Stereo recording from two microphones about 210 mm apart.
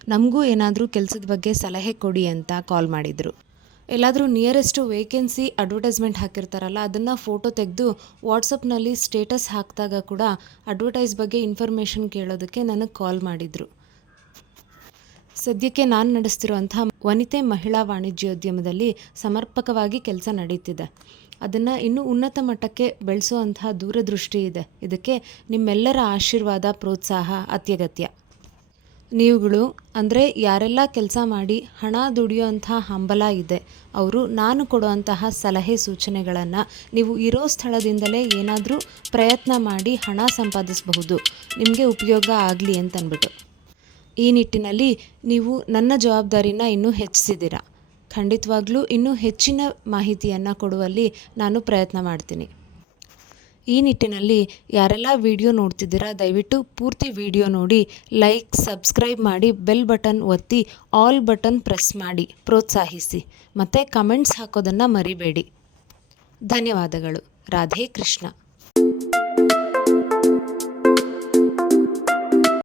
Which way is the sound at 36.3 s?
50° right (ahead or behind).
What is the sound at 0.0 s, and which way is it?
A woman's voice, 35° right (ahead or behind).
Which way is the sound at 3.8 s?
50° right (ahead or behind).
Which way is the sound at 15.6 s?
55° right (ahead or behind).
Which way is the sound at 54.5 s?
50° left (ahead or behind).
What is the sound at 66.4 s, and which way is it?
A woman's voice, 45° left (ahead or behind).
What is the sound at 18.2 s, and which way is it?
A woman's voice, 50° right (ahead or behind).